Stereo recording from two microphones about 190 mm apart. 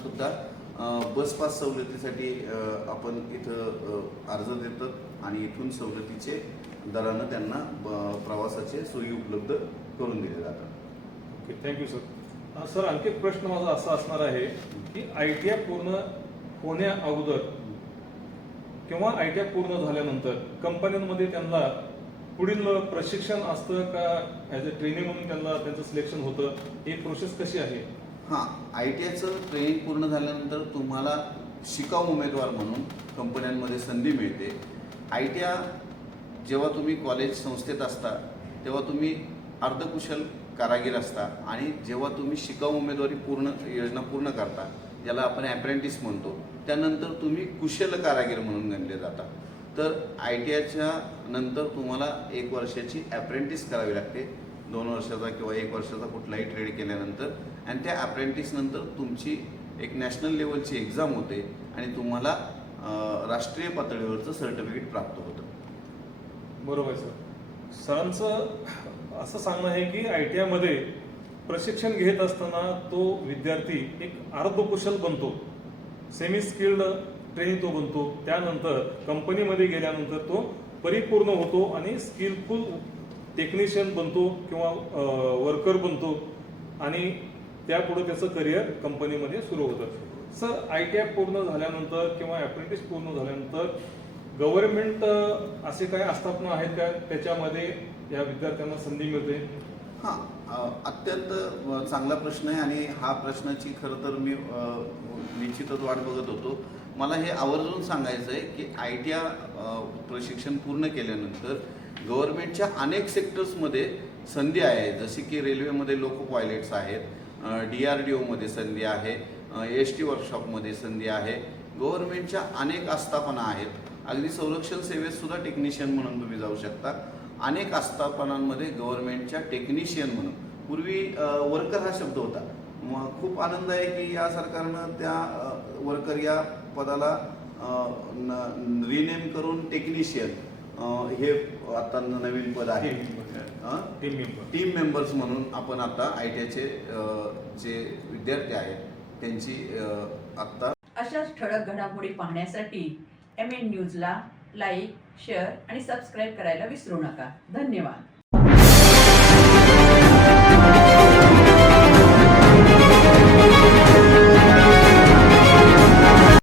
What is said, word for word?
सुद्धा बस पास सवलतीसाठी आपण इथं अर्ज देतो आणि इथून सवलतीचे दरानं त्यांना प्रवासाचे सोयी उपलब्ध करून दिले जातात। Okay, thank you sir. सर, आणखी एक प्रश्न माझा असा असणार आहे की आय टी आय पूर्ण होण्या अगोदर किंवा आय टी आय पूर्ण झाल्यानंतर कंपन्यांमध्ये त्यांना पुढील प्रशिक्षण असतं का, ॲज अ ट्रेनिंग म्हणून त्यांना त्यांचं सिलेक्शन होतं, ही प्रोसेस कशी आहे? हां, आय टी आयचं ट्रेनिंग पूर्ण झाल्यानंतर तुम्हाला शिकाऊ उमेदवार म्हणून कंपन्यांमध्ये संधी मिळते। आय टी आय जेव्हा तुम्ही कॉलेज संस्थेत असता तेव्हा तुम्ही अर्धकुशल कारागीर असता आणि जेव्हा तुम्ही शिकाऊ उमेदवारी पूर्ण योजना पूर्ण करता, ज्याला आपण ॲप्रेंटिस म्हणतो, त्यानंतर तुम्ही कुशल कारागीर म्हणून गणले जाता। तर आय टी आयच्या नंतर तुम्हाला एक वर्षाची ॲप्रेंटिस करावी लागते, दोन वर्षाचा किंवा एक वर्षाचा कुठलाही ट्रेड केल्यानंतर, आणि त्या ॲप्रेंटिसनंतर तुमची एक नॅशनल लेवलची एक्झाम होते आणि तुम्हाला राष्ट्रीय पातळीवरचं सर्टिफिकेट प्राप्त होतं। बरोबर सर। सरांचं असं सांगणं आहे की आय टी आयमध्ये प्रशिक्षण घेत असताना तो विद्यार्थी एक अर्धकुशल बनतो, सेमी स्किल्ड ट्रेनिंग तो बनतो, त्यानंतर कंपनीमध्ये गेल्यानंतर तो परिपूर्ण होतो आणि स्किलफुल टेक्निशियन बनतो किंवा वर्कर बनतो आणि त्यापुढे त्याचं करिअर कंपनीमध्ये सुरू होतं। सर, आय टी आय पूर्ण झाल्यानंतर किंवा ॲप्रेंटिस पूर्ण झाल्यानंतर गव्हर्नमेंट असे काही आस्थापना आहेत का त्याच्यामध्ये या विद्यार्थ्यांना संधी मिळते? हां, अत्यंत चांगला प्रश्न आहे आणि हा प्रश्नाची खरं तर मी निश्चितच वाट बघत होतो। मला हे आवर्जून सांगायचं आहे की आय टी आय प्रशिक्षण पूर्ण केल्यानंतर गव्हर्नमेंटच्या अनेक सेक्टर्समध्ये संधी आहे, जसे की रेल्वेमध्ये लोको पायलट्स आहेत, डी आर डी ओमध्ये संधी आहे, एस टी वर्कशॉपमध्ये संधी आहे, गव्हर्नमेंटच्या अनेक आस्थापना आहेत, अगदी संरक्षण सेवेत सुद्धा टेक्निशियन म्हणून तुम्ही जाऊ शकता। अनेक आस्थापनांमध्ये गव्हर्नमेंटच्या टेक्निशियन म्हणून, पूर्वी वर्कर हा शब्द होता, मग खूप आनंद आहे की या सरकारनं त्या वर्कर या पदाला रिनेम करून टेक्निशियन हे आता नवीन पद आहे, टीम मेंबर टीम मेंबर्स म्हणून आपण आता आय टी आयचे जे विद्यार्थी आहेत त्यांची आता अशाच ठळक घडामोडी पाहण्यासाठी एम एन न्यूजला लाईक, शेअर आणि सबस्क्राईब करायला विसरू नका। धन्यवाद।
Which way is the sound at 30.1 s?
15° left (ahead or behind).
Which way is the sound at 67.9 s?
20° right (ahead or behind).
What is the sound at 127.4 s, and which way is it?
A man's voice, 5° left (ahead or behind).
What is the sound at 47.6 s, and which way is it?
A man's voice, 5° left (ahead or behind).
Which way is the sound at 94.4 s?
10° right (ahead or behind).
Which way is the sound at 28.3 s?
20° left (ahead or behind).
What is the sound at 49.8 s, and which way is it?
A man's voice, 5° left (ahead or behind).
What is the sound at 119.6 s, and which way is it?
A man's voice, centre (ahead or behind).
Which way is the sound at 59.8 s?
5° left (ahead or behind).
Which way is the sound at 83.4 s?
15° right (ahead or behind).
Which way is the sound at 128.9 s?
10° left (ahead or behind).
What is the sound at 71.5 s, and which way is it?
A man's voice, 15° right (ahead or behind).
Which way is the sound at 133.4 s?
10° left (ahead or behind).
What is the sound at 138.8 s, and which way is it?
A man's voice, 15° left (ahead or behind).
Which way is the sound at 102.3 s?
15° left (ahead or behind).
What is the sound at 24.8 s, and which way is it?
A man's voice, 10° right (ahead or behind).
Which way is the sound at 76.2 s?
15° right (ahead or behind).